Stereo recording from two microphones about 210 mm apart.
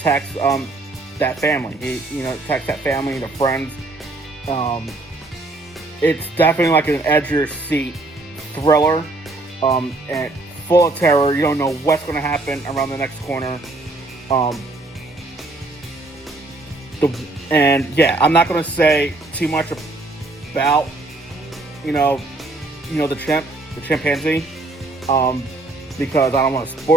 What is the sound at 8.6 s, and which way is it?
Speech, 15° left (ahead or behind).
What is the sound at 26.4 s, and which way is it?
Speech, 15° left (ahead or behind).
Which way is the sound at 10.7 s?
15° left (ahead or behind).